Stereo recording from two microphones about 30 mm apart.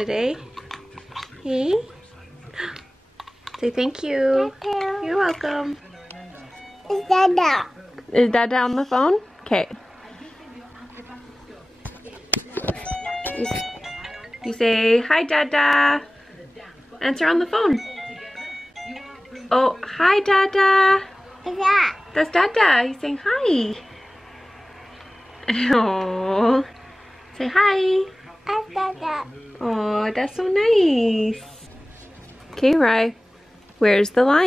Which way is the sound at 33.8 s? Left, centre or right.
Centre.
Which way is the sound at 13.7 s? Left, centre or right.
Centre.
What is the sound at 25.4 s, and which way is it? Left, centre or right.
Speech, centre.